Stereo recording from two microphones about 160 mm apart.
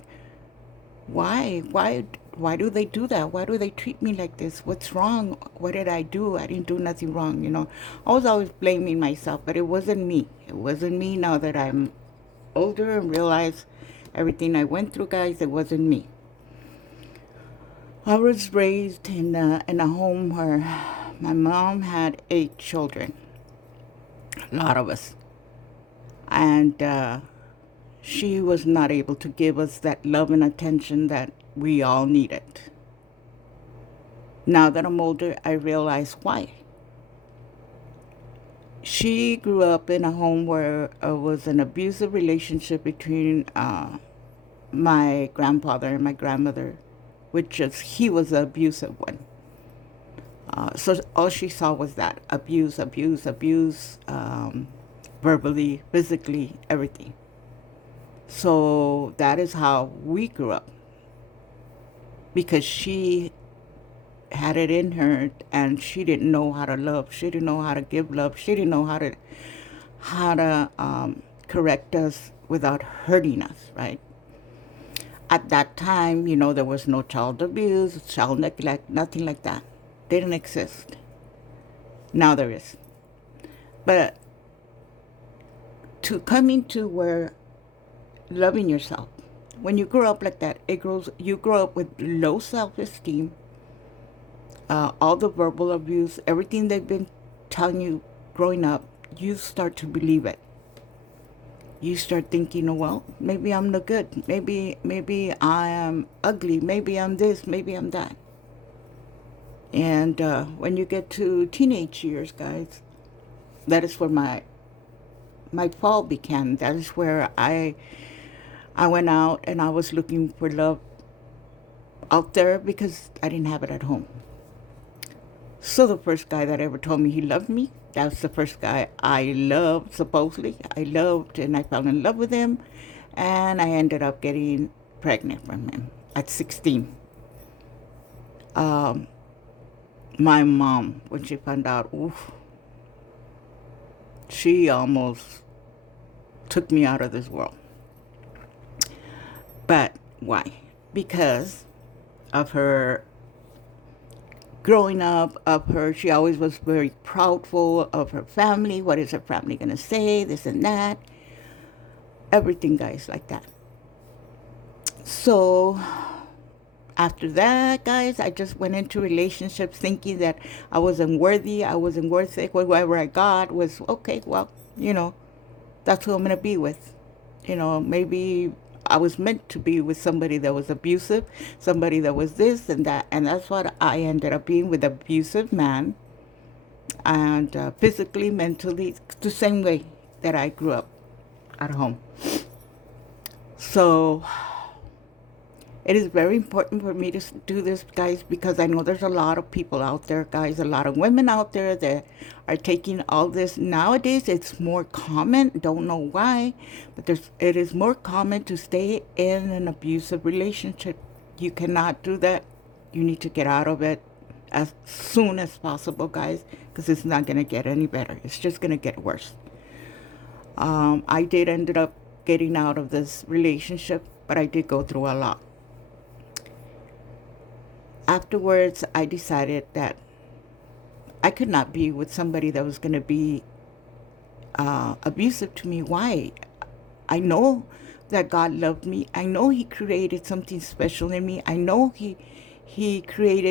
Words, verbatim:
Why? Why? Why do they do that? Why do they treat me like this? What's wrong? What did I do? I didn't do nothing wrong, you know. I was always blaming myself, but it wasn't me. It wasn't me. Now that I'm older and realize everything I went through, guys, it wasn't me. I was raised in a, in a home where my mom had eight children, a lot of us, and uh, she was not able to give us that love and attention that we all needed. Now that I'm older, I realize why. She grew up in a home where it was an abusive relationship between uh, my grandfather and my grandmother, which is, he was the abusive one. Uh, so all she saw was that, abuse, abuse, abuse, um, verbally, physically, everything. So that is how we grew up, because she had it in her and she didn't know how to love. She didn't know how to give love. She didn't know how to how to um, correct us without hurting us, right? At that time, you know, there was no child abuse, child neglect, nothing like that. Didn't exist. Now there is. But to coming to where loving yourself, when you grow up like that, it grows. You grow up with low self-esteem, uh, all the verbal abuse, everything they've been telling you growing up, you start to believe it. You start thinking, oh, well, maybe I'm no good. Maybe, maybe I am ugly. Maybe I'm this. Maybe I'm that. And uh, when you get to teenage years, guys, that is where my my fall began. That is where I I went out and I was looking for love out there because I didn't have it at home. So the first guy that ever told me he loved me, that was the first guy I loved, supposedly. I loved, and I fell in love with him, and I ended up getting pregnant from him at sixteen. Um, my mom, when she found out, oof, she almost took me out of this world. But why? Because of her growing up, of her, she always was very proudful of her family. What is her family going to say? This and that. Everything, guys, like that. So after that, guys, I just went into relationships thinking that I wasn't worthy. I wasn't worth it. Whoever I got was, okay, well, you know, that's who I'm going to be with. You know, maybe I was meant to be with somebody that was abusive, somebody that was this and that. And that's what I ended up being, with an abusive man. And uh, physically, mentally, the same way that I grew up at home. So it is very important for me to do this, guys, because I know there's a lot of people out there, guys, a lot of women out there that are taking all this. Nowadays, it's more common. Don't know why, but there's, it is more common to stay in an abusive relationship. You cannot do that. You need to get out of it as soon as possible, guys, because it's not going to get any better. It's just going to get worse. Um, I did ended up getting out of this relationship, but I did go through a lot. Afterwards, I decided that I could not be with somebody that was going to be uh, abusive to me. Why? I know that God loved me. I know He created something special in me. I know He He created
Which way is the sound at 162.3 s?
55° left (ahead or behind).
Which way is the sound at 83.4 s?
50° left (ahead or behind).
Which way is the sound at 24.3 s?
45° left (ahead or behind).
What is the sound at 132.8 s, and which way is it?
Speech, 45° left (ahead or behind).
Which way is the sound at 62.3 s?
50° left (ahead or behind).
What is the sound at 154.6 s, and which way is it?
Speech, 50° left (ahead or behind).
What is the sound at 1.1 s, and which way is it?
Speech, 45° left (ahead or behind).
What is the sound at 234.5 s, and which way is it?
Speech, 45° left (ahead or behind).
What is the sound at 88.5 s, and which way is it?
Speech, 40° left (ahead or behind).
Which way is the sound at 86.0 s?
55° left (ahead or behind).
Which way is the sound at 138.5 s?
50° left (ahead or behind).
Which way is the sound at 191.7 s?
50° left (ahead or behind).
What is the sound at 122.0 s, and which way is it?
Speech, 50° left (ahead or behind).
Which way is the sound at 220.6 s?
50° left (ahead or behind).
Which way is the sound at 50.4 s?
45° left (ahead or behind).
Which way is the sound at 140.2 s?
50° left (ahead or behind).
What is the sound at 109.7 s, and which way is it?
Speech, 45° left (ahead or behind).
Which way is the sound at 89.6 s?
50° left (ahead or behind).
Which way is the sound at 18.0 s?
55° left (ahead or behind).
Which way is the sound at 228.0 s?
50° left (ahead or behind).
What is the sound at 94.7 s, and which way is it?
Speech, 45° left (ahead or behind).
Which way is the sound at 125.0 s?
55° left (ahead or behind).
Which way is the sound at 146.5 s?
55° left (ahead or behind).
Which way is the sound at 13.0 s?
50° left (ahead or behind).